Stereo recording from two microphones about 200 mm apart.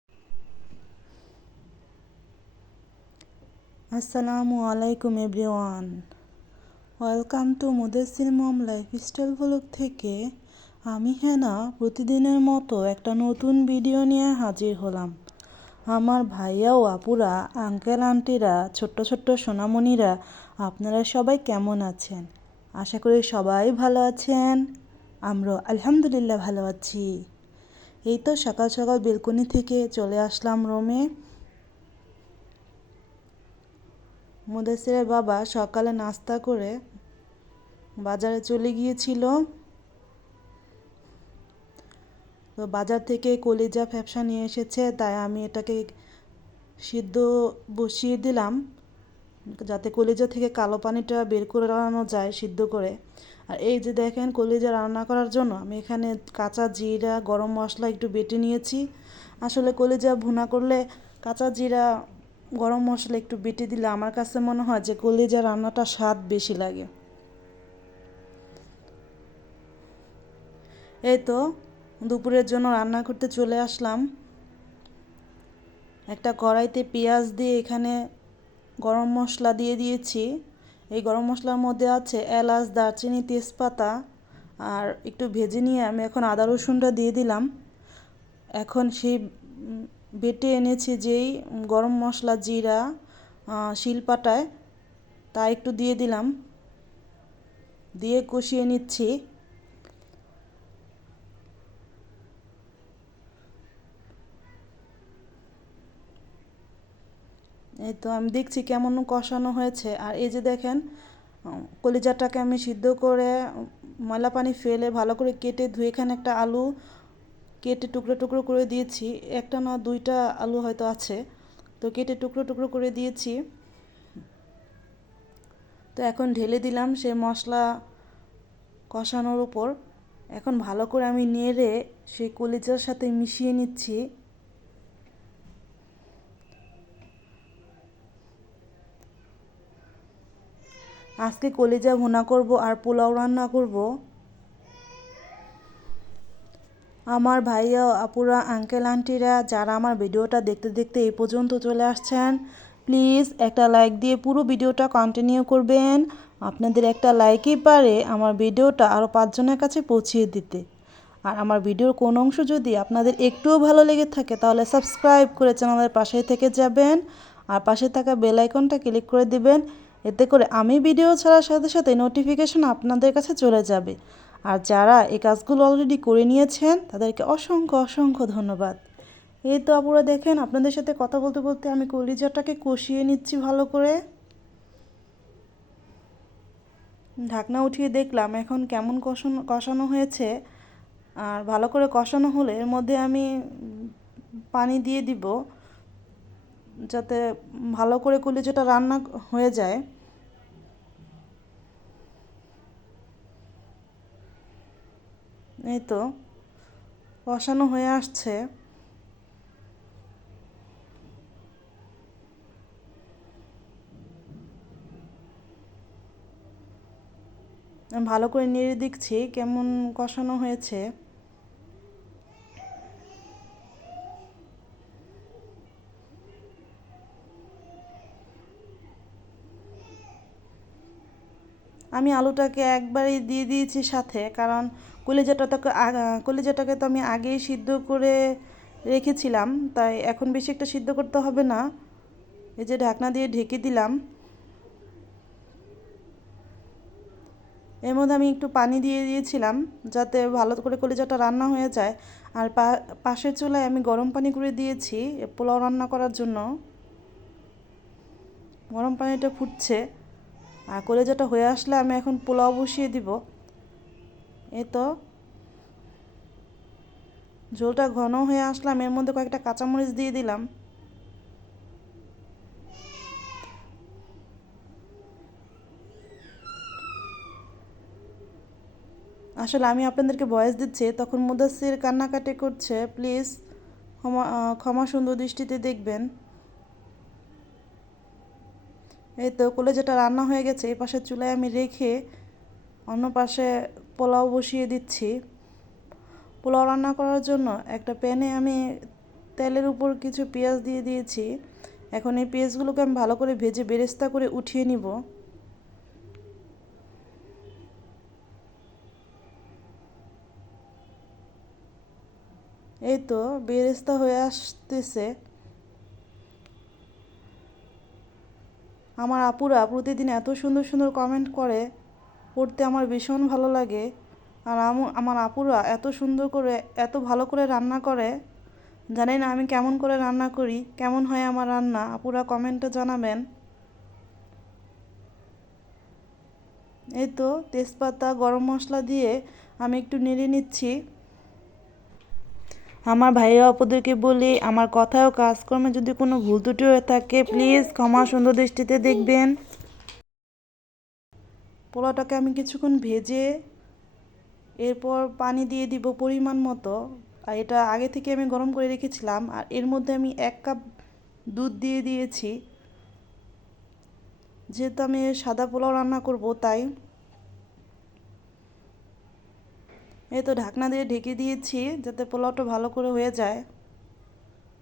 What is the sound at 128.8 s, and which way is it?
A woman's voice, 15° left (ahead or behind).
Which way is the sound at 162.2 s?
Centre (ahead or behind).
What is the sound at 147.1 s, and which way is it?
Speech, 10° left (ahead or behind).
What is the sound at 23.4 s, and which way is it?
Speech, 10° left (ahead or behind).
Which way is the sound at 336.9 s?
10° left (ahead or behind).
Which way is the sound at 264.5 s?
15° left (ahead or behind).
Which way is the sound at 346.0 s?
10° right (ahead or behind).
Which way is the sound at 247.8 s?
10° left (ahead or behind).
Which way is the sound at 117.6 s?
20° left (ahead or behind).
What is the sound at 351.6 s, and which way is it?
Speech, 10° left (ahead or behind).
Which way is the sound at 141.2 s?
10° left (ahead or behind).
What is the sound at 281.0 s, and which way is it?
Speech, 10° left (ahead or behind).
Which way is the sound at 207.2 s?
10° left (ahead or behind).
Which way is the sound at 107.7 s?
15° left (ahead or behind).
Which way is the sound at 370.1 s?
15° left (ahead or behind).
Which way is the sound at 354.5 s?
10° left (ahead or behind).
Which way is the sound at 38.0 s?
15° left (ahead or behind).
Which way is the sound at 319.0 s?
10° left (ahead or behind).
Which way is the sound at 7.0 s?
15° left (ahead or behind).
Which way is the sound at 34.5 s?
15° left (ahead or behind).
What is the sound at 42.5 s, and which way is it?
Speech, 15° left (ahead or behind).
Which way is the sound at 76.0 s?
15° left (ahead or behind).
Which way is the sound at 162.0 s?
15° right (ahead or behind).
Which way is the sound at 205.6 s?
10° left (ahead or behind).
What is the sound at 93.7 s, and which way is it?
Speech, 15° left (ahead or behind).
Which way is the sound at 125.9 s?
15° left (ahead or behind).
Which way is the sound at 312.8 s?
15° left (ahead or behind).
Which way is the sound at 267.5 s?
10° left (ahead or behind).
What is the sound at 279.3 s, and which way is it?
Speech, 10° left (ahead or behind).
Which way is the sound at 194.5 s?
15° left (ahead or behind).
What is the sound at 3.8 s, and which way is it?
Speech, 10° left (ahead or behind).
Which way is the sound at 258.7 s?
5° left (ahead or behind).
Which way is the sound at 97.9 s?
15° left (ahead or behind).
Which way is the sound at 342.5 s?
15° left (ahead or behind).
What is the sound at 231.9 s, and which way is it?
Speech, 10° left (ahead or behind).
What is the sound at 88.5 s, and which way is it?
Speech, 15° left (ahead or behind).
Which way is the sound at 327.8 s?
10° left (ahead or behind).